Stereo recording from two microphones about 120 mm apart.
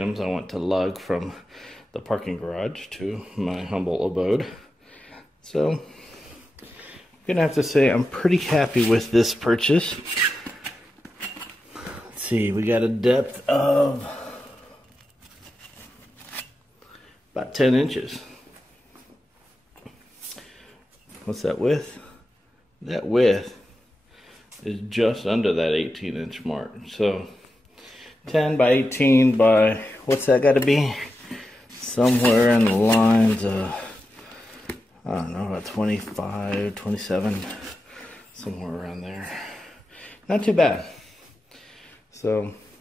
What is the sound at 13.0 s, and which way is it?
Speech, centre (ahead or behind).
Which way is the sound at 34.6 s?
10° left (ahead or behind).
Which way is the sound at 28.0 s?
Centre (ahead or behind).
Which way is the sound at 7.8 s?
10° left (ahead or behind).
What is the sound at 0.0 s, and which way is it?
Speech, centre (ahead or behind).